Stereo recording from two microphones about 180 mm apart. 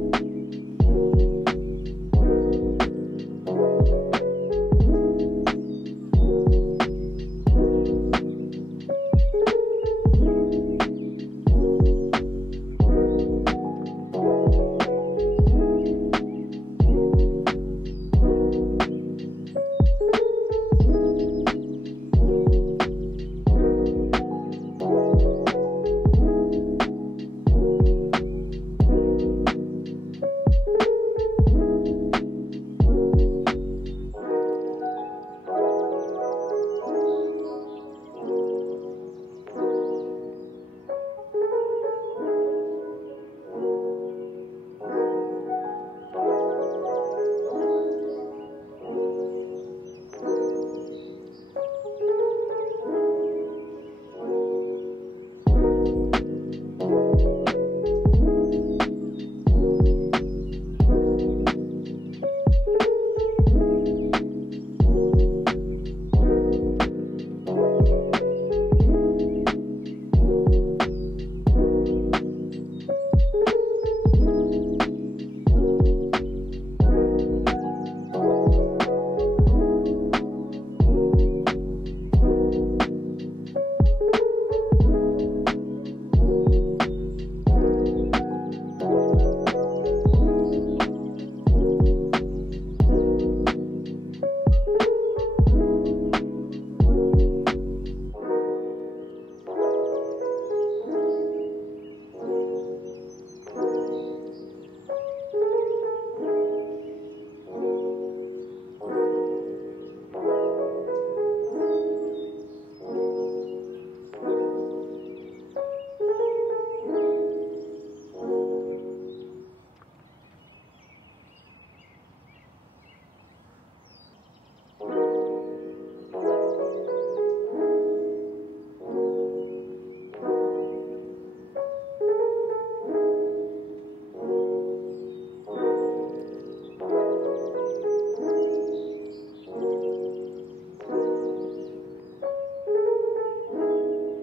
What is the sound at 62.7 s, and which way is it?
Music, centre (ahead or behind).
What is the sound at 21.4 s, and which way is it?
Music, centre (ahead or behind).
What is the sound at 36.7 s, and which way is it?
Music, 20° right (ahead or behind).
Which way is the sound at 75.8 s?
Centre (ahead or behind).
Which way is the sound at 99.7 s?
Centre (ahead or behind).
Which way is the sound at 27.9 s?
Centre (ahead or behind).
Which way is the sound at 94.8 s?
Centre (ahead or behind).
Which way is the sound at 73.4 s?
Centre (ahead or behind).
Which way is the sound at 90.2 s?
25° right (ahead or behind).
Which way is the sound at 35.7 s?
Centre (ahead or behind).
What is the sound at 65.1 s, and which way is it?
Music, centre (ahead or behind).